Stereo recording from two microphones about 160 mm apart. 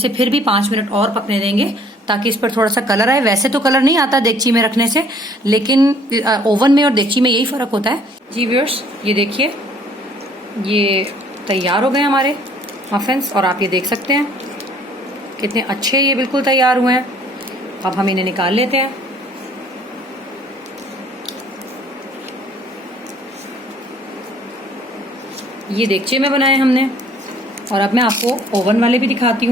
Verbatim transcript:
इसे फिर भी पांच मिनट और पकने देंगे ताकि इस पर थोड़ा सा कलर आए। वैसे तो कलर नहीं आता देगची में रखने से, लेकिन ओवन में और देगची में यही फर्क होता है। जी व्यूअर्स, ये देखिए ये तैयार हो गए हमारे मफिन्स, और आप ये देख सकते हैं कितने अच्छे ये बिल्कुल तैयार हुए हैं। अब हम इन्हें निकाल लेते हैं। ये देगचे में बनाए हमने, और अब मैं आपको ओवन वाले भी दिखाती हूँ।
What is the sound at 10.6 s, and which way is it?
A woman's voice, 35° right (ahead or behind).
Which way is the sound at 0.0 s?
35° right (ahead or behind).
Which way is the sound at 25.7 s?
35° right (ahead or behind).